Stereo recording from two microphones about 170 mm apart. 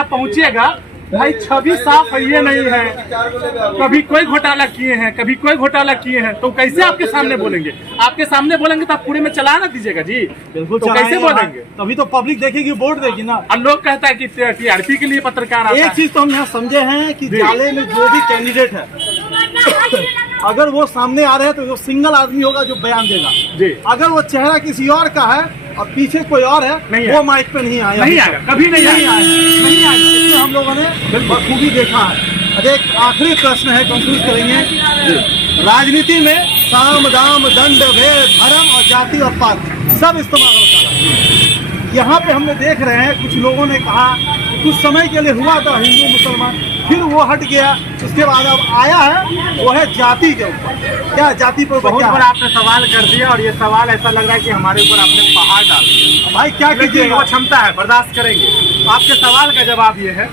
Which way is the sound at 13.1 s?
Centre (ahead or behind).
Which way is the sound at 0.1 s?
5° right (ahead or behind).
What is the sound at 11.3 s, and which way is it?
Speech, 15° left (ahead or behind).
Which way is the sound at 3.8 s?
5° right (ahead or behind).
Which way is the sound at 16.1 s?
20° left (ahead or behind).